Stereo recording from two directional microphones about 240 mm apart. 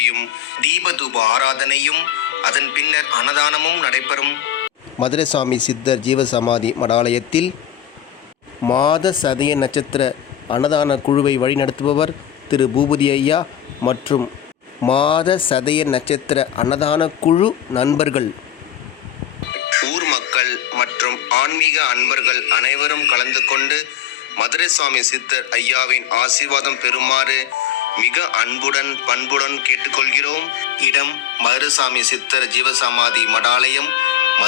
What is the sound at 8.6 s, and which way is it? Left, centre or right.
Speech, centre.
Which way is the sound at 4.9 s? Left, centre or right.
Left.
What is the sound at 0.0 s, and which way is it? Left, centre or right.
A man's voice, left.